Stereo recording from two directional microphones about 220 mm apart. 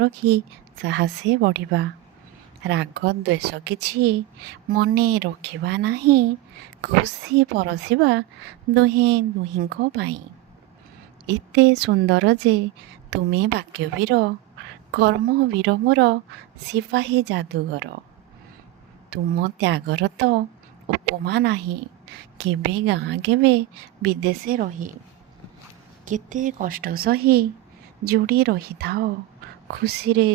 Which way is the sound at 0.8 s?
55° right (ahead or behind).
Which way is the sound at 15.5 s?
55° right (ahead or behind).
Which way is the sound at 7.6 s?
50° right (ahead or behind).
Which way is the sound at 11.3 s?
50° right (ahead or behind).